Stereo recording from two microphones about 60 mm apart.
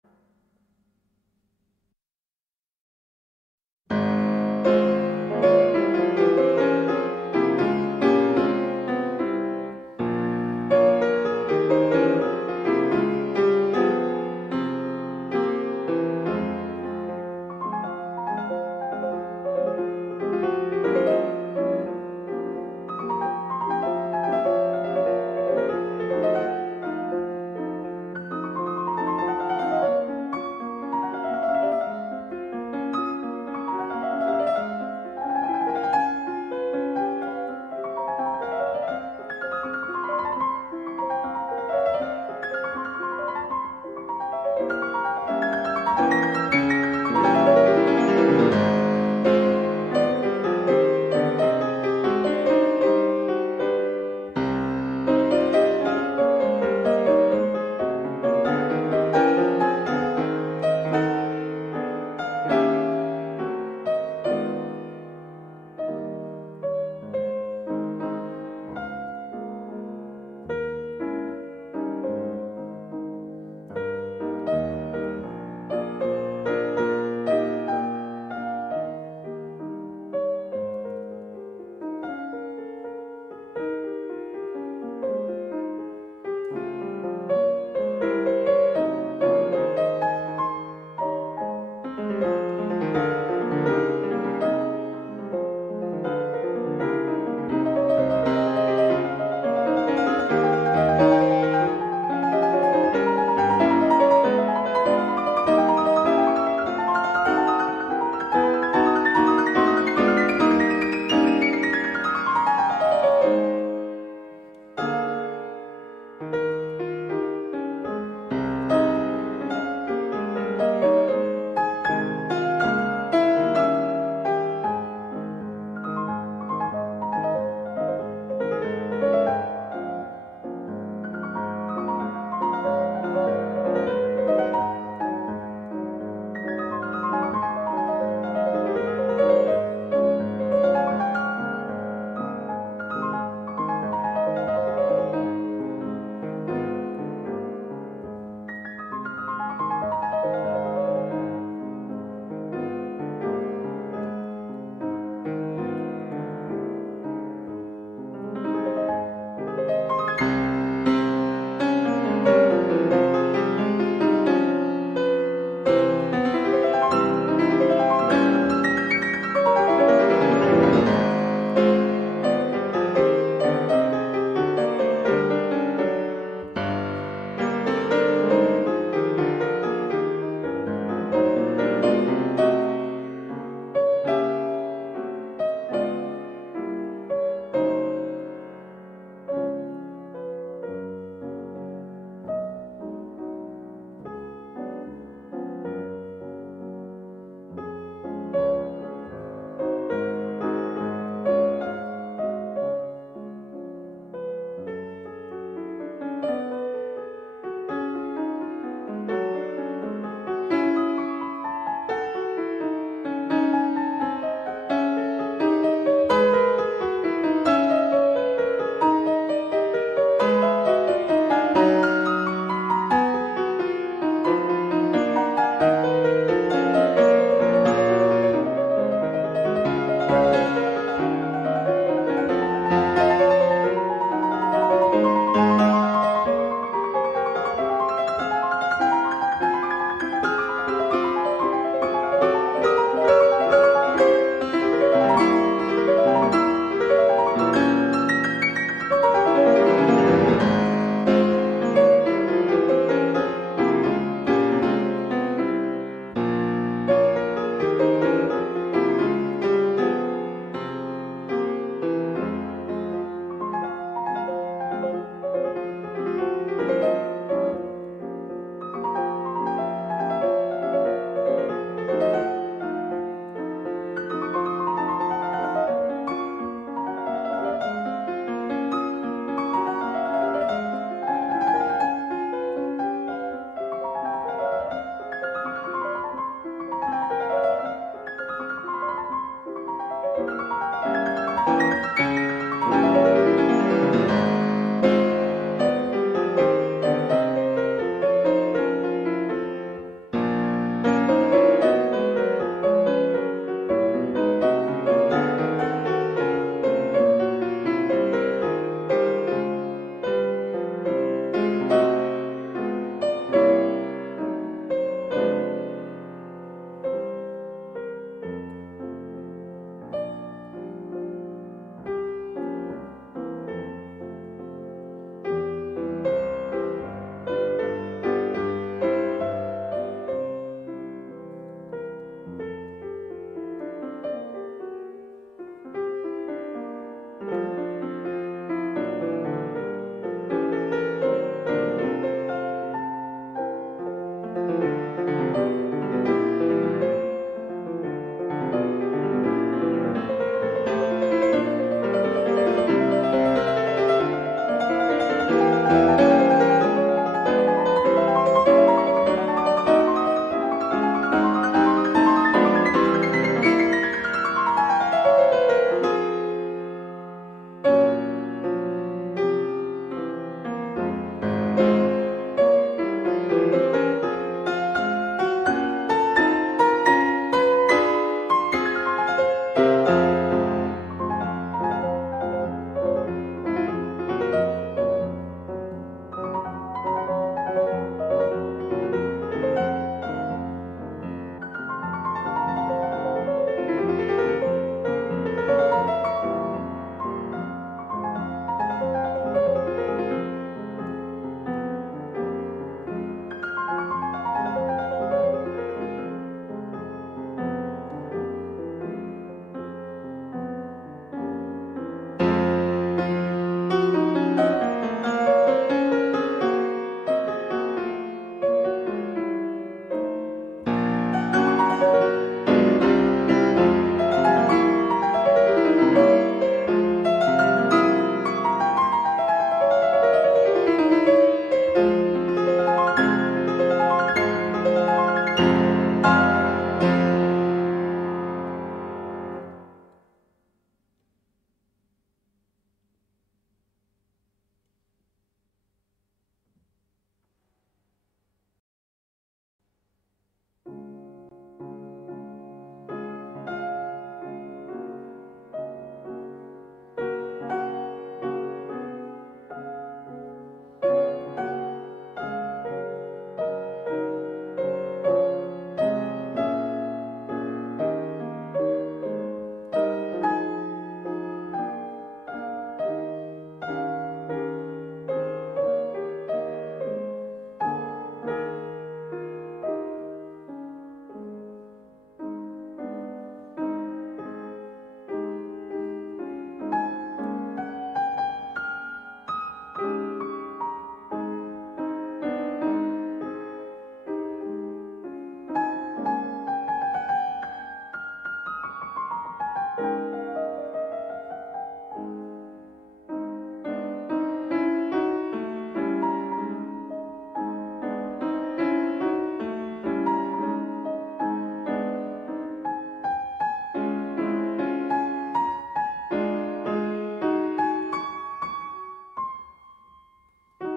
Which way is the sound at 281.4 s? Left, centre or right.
Centre.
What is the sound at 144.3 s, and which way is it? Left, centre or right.
Music, centre.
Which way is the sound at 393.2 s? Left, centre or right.
Centre.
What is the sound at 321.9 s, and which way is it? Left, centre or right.
Music, centre.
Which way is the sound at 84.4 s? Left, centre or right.
Centre.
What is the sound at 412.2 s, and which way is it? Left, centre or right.
Music, centre.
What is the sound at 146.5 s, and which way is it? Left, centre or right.
Music, centre.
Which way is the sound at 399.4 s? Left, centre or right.
Centre.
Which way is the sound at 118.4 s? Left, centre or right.
Centre.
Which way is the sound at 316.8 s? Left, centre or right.
Centre.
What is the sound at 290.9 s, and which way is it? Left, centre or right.
Music, centre.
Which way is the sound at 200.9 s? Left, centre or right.
Centre.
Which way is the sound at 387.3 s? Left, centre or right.
Left.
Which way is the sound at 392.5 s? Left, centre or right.
Centre.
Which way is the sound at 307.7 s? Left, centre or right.
Centre.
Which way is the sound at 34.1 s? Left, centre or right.
Left.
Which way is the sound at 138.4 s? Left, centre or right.
Centre.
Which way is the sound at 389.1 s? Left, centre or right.
Left.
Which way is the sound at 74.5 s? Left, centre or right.
Centre.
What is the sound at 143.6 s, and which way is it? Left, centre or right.
Music, left.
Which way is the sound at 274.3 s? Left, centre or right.
Centre.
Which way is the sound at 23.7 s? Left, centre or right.
Centre.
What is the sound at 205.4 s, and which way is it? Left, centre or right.
Music, centre.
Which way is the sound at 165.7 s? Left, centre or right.
Centre.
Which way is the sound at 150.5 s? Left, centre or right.
Centre.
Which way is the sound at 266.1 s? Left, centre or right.
Centre.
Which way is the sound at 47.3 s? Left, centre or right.
Centre.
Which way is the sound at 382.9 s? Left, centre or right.
Centre.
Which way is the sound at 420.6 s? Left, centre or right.
Centre.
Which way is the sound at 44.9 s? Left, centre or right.
Centre.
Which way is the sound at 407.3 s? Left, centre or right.
Centre.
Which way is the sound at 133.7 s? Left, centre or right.
Centre.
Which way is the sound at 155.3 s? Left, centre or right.
Centre.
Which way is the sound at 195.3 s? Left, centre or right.
Centre.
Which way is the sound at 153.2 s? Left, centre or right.
Centre.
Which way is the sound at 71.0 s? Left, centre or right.
Centre.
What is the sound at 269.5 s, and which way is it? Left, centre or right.
Music, left.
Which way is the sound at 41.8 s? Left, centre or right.
Left.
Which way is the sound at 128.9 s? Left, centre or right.
Centre.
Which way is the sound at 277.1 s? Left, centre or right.
Left.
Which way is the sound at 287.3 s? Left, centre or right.
Centre.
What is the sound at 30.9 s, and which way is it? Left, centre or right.
Music, left.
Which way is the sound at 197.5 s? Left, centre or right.
Centre.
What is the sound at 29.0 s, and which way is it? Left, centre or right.
Music, centre.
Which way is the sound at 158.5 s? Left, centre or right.
Centre.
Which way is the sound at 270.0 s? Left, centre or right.
Centre.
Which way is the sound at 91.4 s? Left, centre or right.
Centre.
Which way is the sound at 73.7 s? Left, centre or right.
Left.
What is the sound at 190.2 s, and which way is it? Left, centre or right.
Music, centre.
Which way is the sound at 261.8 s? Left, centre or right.
Centre.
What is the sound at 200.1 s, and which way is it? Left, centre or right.
Music, centre.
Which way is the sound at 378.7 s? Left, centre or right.
Centre.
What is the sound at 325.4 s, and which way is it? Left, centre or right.
Music, centre.